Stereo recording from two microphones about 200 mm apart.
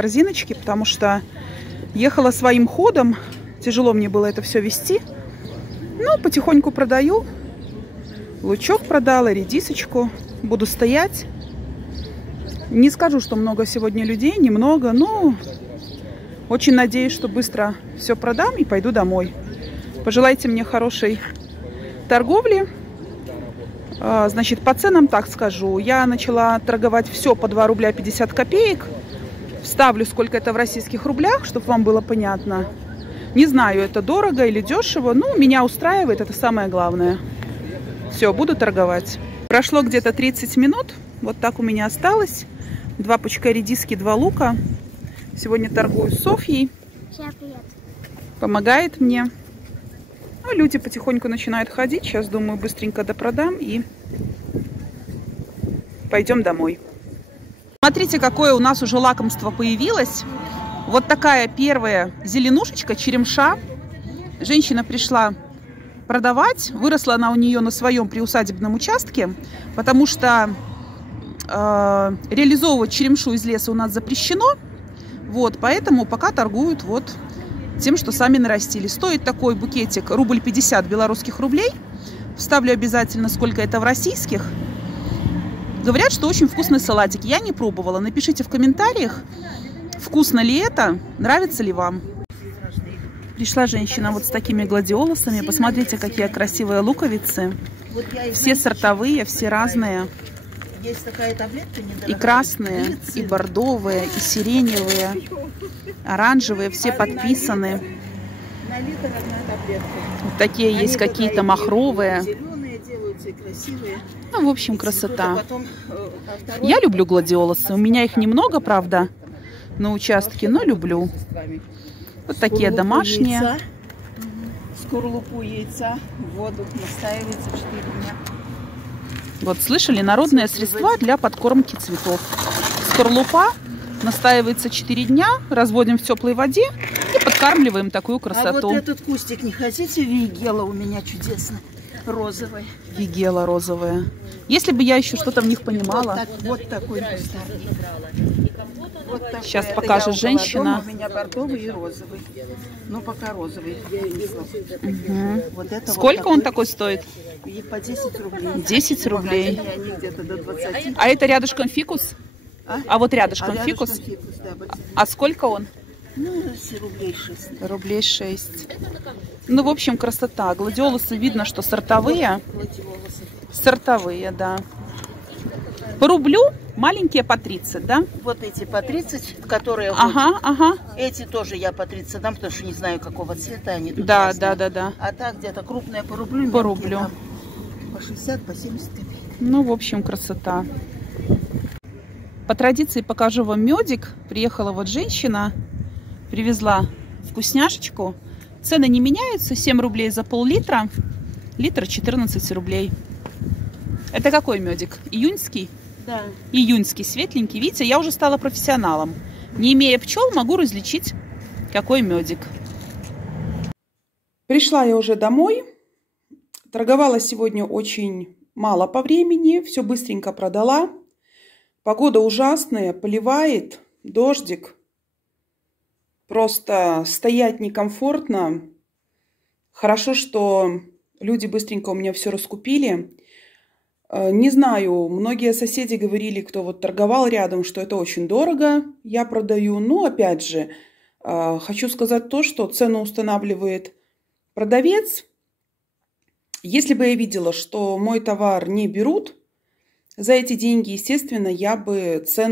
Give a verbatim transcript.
корзиночки, потому что ехала своим ходом. Тяжело мне было это все вести. Ну, потихоньку продаю. Лучок продала, редисочку. Буду стоять. Не скажу, что много сегодня людей, немного, но очень надеюсь, что быстро все продам и пойду домой. Пожелайте мне хорошей торговли. Значит, по ценам так скажу. Я начала торговать все по два рубля пятьдесят копеек. Вставлю, сколько это в российских рублях, чтобы вам было понятно. Не знаю, это дорого или дешево. Ну, меня устраивает, это самое главное. Все, буду торговать. Прошло где-то тридцать минут. Вот так у меня осталось. Два пучка редиски, два лука. Сегодня торгую с Софьей. Всем привет. Помогает мне. Ну, люди потихоньку начинают ходить. Сейчас, думаю, быстренько допродам и пойдем домой. Смотрите, какое у нас уже лакомство появилось. Вот такая первая зеленушечка, черемша. Женщина пришла продавать. Выросла она у нее на своем приусадебном участке, потому что э, реализовывать черемшу из леса у нас запрещено. Вот, поэтому пока торгуют вот тем, что сами нарастили. Стоит такой букетик рубль пятьдесят белорусских рублей. Вставлю обязательно, сколько это в российских. Говорят, что очень вкусный салатик. Я не пробовала. Напишите в комментариях, вкусно ли это, нравится ли вам. Пришла женщина вот с такими гладиолусами. Посмотрите, какие красивые луковицы. Все сортовые, все разные. И красные, и бордовые, и сиреневые, оранжевые, все подписаны. Вот такие есть какие-то махровые. Ну, в общем, красота. Я люблю гладиолусы. У меня их немного, правда, на участке, но люблю. Вот такие домашние. Скорлупу яйца в воду настаивается четыре дня. Вот, слышали? Народные средства для подкормки цветов. Скорлупа настаивается четыре дня, разводим в теплой воде и подкармливаем такую красоту. А вот этот кустик не хотите? Вигела у меня чудесно. Розовый. Вигела розовая. Если бы я еще что-то в них понимала. Вот, так, вот такой вот такой. Сейчас покажет женщина. У меня бордовый и розовый. Но пока розовый. Угу. Вот это сколько вот он такой стоит? И по десять рублей. десять рублей. А это рядышком фикус? А, а вот рядышком, а фикус? рядышком фикус? Да, а сколько он? Ну, рублей шесть. Рублей шесть. Ну, в общем, красота. Гладиолусы видно, что сортовые. Сортовые, да. По рублю маленькие по тридцать, да? Вот эти по тридцать, которые... Ага, вот, ага. Эти тоже я по тридцать дам, потому что не знаю, какого цвета они. Тут да, да, да, да. А так где-то крупные по рублю. По рублю. Там, по шестьдесят, по семьдесят копеек. Ну, в общем, красота. По традиции покажу вам медик. Приехала вот женщина, привезла вкусняшечку. Цены не меняются. семь рублей за пол-литра. Литр четырнадцать рублей. Это какой медик? Июньский? Да. Июньский, светленький. Видите, я уже стала профессионалом. Не имея пчел, могу различить, какой медик. Пришла я уже домой. Торговала сегодня очень мало по времени. Все быстренько продала. Погода ужасная, поливает, дождик. Просто стоять некомфортно. Хорошо, что люди быстренько у меня все раскупили. Не знаю, многие соседи говорили, кто вот торговал рядом, что это очень дорого, я продаю. Но опять же, хочу сказать то, что цену устанавливает продавец. Если бы я видела, что мой товар не берут за эти деньги, естественно, я бы цену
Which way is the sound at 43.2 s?
5° left (ahead or behind).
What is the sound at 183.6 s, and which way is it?
Speech, 5° left (ahead or behind).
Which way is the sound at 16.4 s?
5° left (ahead or behind).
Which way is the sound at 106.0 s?
Centre (ahead or behind).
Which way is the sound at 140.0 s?
25° left (ahead or behind).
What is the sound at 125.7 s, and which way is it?
A woman's voice, 35° left (ahead or behind).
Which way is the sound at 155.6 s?
15° left (ahead or behind).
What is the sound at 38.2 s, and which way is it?
Speech, centre (ahead or behind).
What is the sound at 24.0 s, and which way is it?
Speech, centre (ahead or behind).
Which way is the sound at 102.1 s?
Centre (ahead or behind).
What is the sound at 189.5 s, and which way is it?
Speech, 5° left (ahead or behind).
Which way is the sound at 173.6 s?
5° left (ahead or behind).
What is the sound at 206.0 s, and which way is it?
A woman's voice, 20° left (ahead or behind).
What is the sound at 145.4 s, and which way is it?
Speech, 15° left (ahead or behind).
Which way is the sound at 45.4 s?
10° left (ahead or behind).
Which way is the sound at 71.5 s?
Centre (ahead or behind).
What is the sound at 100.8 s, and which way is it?
Speech, 70° left (ahead or behind).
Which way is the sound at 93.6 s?
10° left (ahead or behind).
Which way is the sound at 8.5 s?
5° left (ahead or behind).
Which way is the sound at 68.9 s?
Centre (ahead or behind).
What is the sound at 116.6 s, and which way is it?
Speech, centre (ahead or behind).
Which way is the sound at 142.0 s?
15° left (ahead or behind).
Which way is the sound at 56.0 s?
Centre (ahead or behind).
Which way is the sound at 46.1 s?
5° left (ahead or behind).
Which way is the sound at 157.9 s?
60° left (ahead or behind).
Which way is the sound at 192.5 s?
5° left (ahead or behind).